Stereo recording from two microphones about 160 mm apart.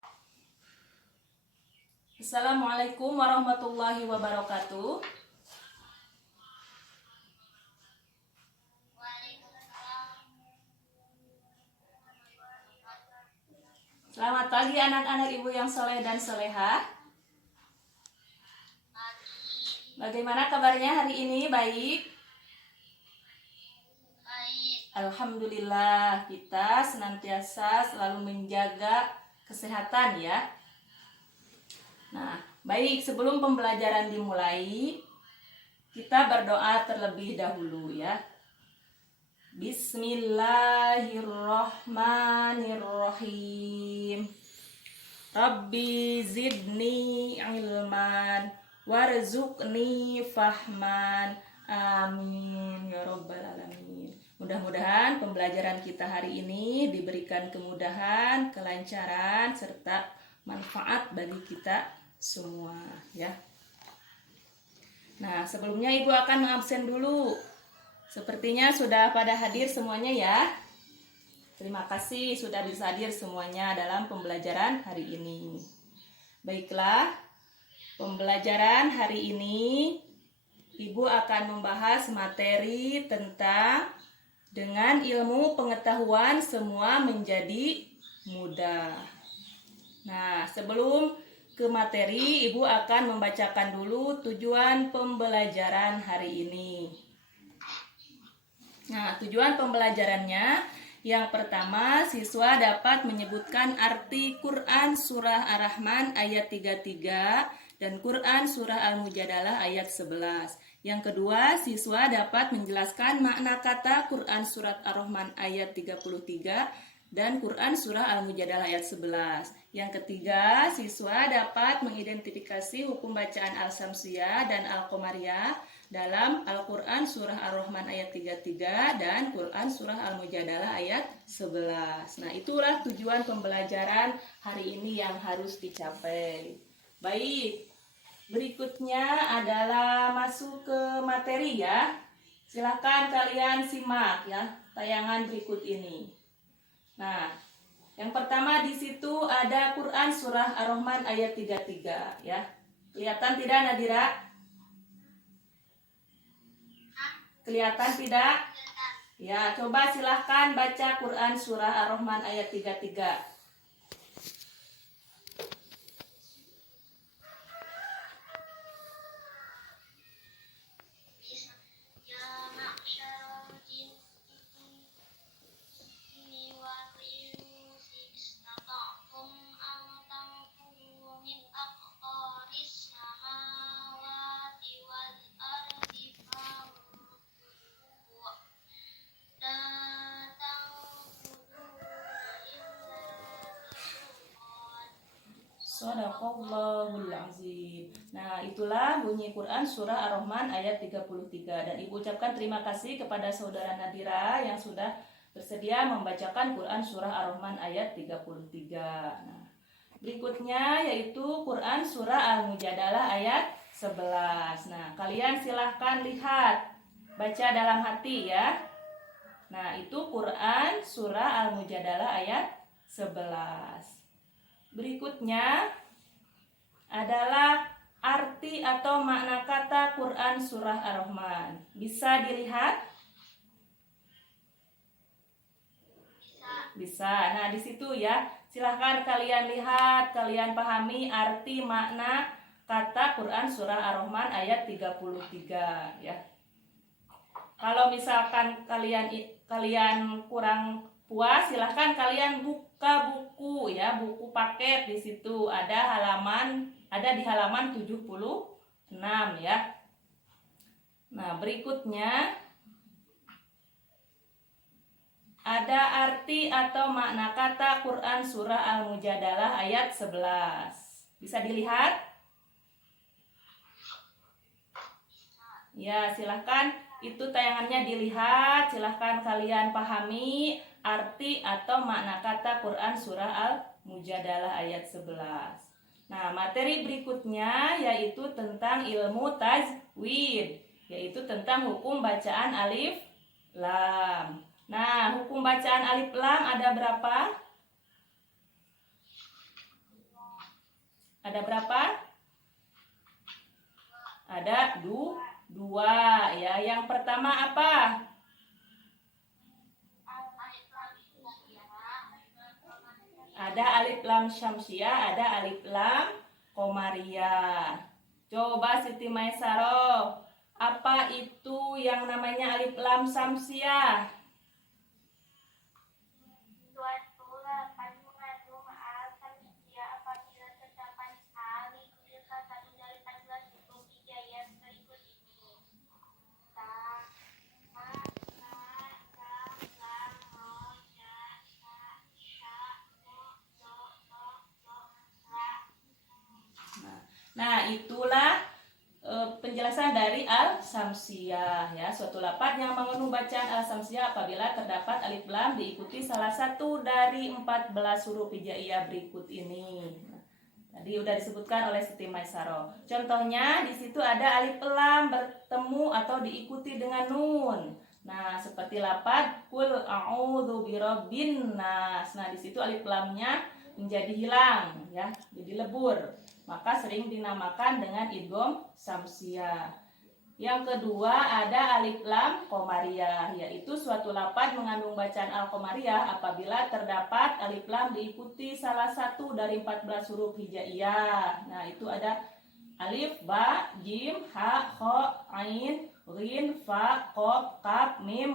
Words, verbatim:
Assalamualaikum warahmatullahi wabarakatuh. Selamat pagi anak-anak ibu yang soleh dan soleha. Bagaimana kabarnya hari ini? Baik? Alhamdulillah, kita senantiasa selalu menjaga kesehatan ya. Nah, baik, sebelum pembelajaran dimulai, kita berdoa terlebih dahulu ya. Bismillahirrahmanirrahim. Rabbi zidni ilman warzuqni fahman. Amin ya rabbal alamin. Mudah-mudahan pembelajaran kita hari ini diberikan kemudahan, kelancaran, serta manfaat bagi kita semua ya. Nah, sebelumnya ibu akan mengabsen dulu. Sepertinya sudah pada hadir semuanya ya. Terima kasih sudah bisa hadir semuanya dalam pembelajaran hari ini. Baiklah, pembelajaran hari ini ibu akan membahas materi tentang dengan ilmu pengetahuan semua menjadi mudah. Nah, sebelum ke materi, ibu akan membacakan dulu tujuan pembelajaran hari ini. Nah, tujuan pembelajarannya, yang pertama, siswa dapat menyebutkan arti Quran Surah Ar-Rahman ayat tiga puluh tiga dan Quran Surah Al-Mujadalah ayat sebelas. Yang kedua, siswa dapat menjelaskan makna kata Quran Surat Ar-Rahman ayat tiga puluh tiga dan Quran Surah Al-Mujadalah ayat sebelas. Yang ketiga, siswa dapat mengidentifikasi hukum bacaan Al-Samsiyah dan Al-Qamariyah dalam Al-Quran Surah Ar-Rahman ayat tiga puluh tiga dan Quran Surah Al-Mujadalah ayat sebelas. Nah, itulah tujuan pembelajaran hari ini yang harus dicapai. Baik, berikutnya adalah masuk ke materi ya. Silakan kalian simak ya tayangan berikut ini. Nah, yang pertama di situ ada Quran Surah Ar-Rahman ayat tiga puluh tiga ya. Kelihatan tidak Nadira? Kelihatan tidak? Ya, coba silahkan baca Quran Surah Ar-Rahman ayat tiga puluh tiga. Shadaqallahul azim. Nah, itulah bunyi Quran Surah Ar-Rahman ayat tiga puluh tiga. Dan ibu ucapkan terima kasih kepada saudara Nadira yang sudah bersedia membacakan Quran Surah Ar-Rahman ayat tiga puluh tiga. Nah, berikutnya yaitu Quran Surah Al-Mujadalah ayat sebelas. Nah, kalian silahkan lihat Baca dalam hati ya. Nah, itu Quran surah Al-Mujadalah ayat sebelas. Berikutnya adalah arti atau makna kata Quran surah Ar-Rahman. Bisa dilihat? Bisa. Bisa. Nah, di situ ya. Silahkan kalian lihat, kalian pahami arti makna kata Quran surah Ar-Rahman ayat tiga puluh tiga ya. Kalau misalkan kalian kalian kurang puas, silahkan kalian buka buku ya, buku paket. Di situ ada halaman, ada di halaman tujuh puluh enam ya. Nah, berikutnya ada arti atau makna kata Quran surah Al-Mujadalah ayat sebelas. Bisa dilihat? Ya, silahkan. Itu tayangannya dilihat. Silahkan kalian pahami arti atau makna kata Quran surah Al-Mujadalah ayat sebelas. Nah, materi berikutnya yaitu tentang ilmu tajwid, yaitu tentang hukum bacaan alif lam. Nah, hukum bacaan alif lam ada berapa? Ada berapa? Ada du, dua ya. Yang pertama apa? Ada alif lam syamsiah, ada alif lam komariah. Coba Siti Maisaro, apa itu yang namanya alif lam syamsiah? Nah, itulah e, penjelasan dari al-samsiyah ya. Suatu lafaz yang mengandung bacaan al-samsiyah apabila terdapat alif lam diikuti salah satu dari empat belas huruf hijaiyah berikut ini. Nah, tadi udah disebutkan oleh Siti Maisaro. Contohnya di situ ada alif lam bertemu atau diikuti dengan nun. Nah, seperti lafaz qul a'udzu birabbin nas. Nah, di situ alif lamnya menjadi hilang ya, jadi lebur. Maka sering dinamakan dengan idgham samsiyah. Yang kedua ada alif lam komariah, yaitu suatu lafaz mengandung bacaan al-komariah apabila terdapat alif lam diikuti salah satu dari empat belas huruf hijaiyah. Nah, itu ada alif, ba, jim, ha, kha, ain, ghin, fa, qaf, kaf, mim,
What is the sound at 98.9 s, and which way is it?
Speech, 80° left.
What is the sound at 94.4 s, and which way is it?
Speech, 70° left (ahead or behind).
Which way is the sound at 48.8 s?
80° left.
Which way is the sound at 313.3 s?
Centre (ahead or behind).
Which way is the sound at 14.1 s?
Centre (ahead or behind).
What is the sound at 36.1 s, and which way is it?
A woman's voice, centre (ahead or behind).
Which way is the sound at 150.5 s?
Centre (ahead or behind).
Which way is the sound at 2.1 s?
Centre (ahead or behind).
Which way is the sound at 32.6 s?
Centre (ahead or behind).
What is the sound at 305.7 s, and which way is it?
A woman's voice, 5° right (ahead or behind).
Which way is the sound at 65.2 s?
75° left (ahead or behind).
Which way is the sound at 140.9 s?
Centre (ahead or behind).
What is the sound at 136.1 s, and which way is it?
Speech, centre (ahead or behind).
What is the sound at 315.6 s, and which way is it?
A woman's voice, 20° right (ahead or behind).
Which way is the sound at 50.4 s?
80° left.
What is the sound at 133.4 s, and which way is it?
A woman's voice, 65° left (ahead or behind).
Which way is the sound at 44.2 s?
Centre (ahead or behind).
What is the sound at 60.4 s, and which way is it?
A woman's voice, 75° left (ahead or behind).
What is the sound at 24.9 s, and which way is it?
A woman's voice, centre (ahead or behind).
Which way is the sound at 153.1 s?
20° left (ahead or behind).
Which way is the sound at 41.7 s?
20° left (ahead or behind).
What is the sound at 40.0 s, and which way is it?
A woman's voice, centre (ahead or behind).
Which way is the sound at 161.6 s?
Centre (ahead or behind).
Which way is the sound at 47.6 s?
75° left (ahead or behind).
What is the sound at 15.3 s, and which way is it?
A woman's voice, centre (ahead or behind).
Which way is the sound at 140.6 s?
Centre (ahead or behind).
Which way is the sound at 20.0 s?
Centre (ahead or behind).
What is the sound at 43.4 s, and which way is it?
Mantra, 40° right (ahead or behind).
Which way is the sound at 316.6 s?
Centre (ahead or behind).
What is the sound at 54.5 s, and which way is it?
A woman's voice, 75° left (ahead or behind).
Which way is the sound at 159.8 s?
Centre (ahead or behind).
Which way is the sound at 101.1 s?
75° left (ahead or behind).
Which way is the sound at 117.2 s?
75° left (ahead or behind).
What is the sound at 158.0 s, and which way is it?
A woman's voice, 20° left (ahead or behind).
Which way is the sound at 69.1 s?
45° left (ahead or behind).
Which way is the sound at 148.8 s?
Centre (ahead or behind).